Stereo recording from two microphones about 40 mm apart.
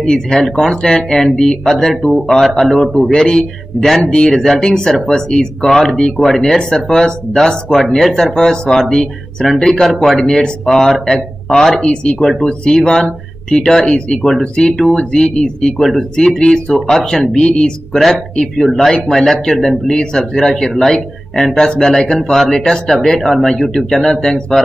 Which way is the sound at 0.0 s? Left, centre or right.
Centre.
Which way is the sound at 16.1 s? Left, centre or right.
Centre.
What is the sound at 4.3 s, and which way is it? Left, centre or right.
Speech, centre.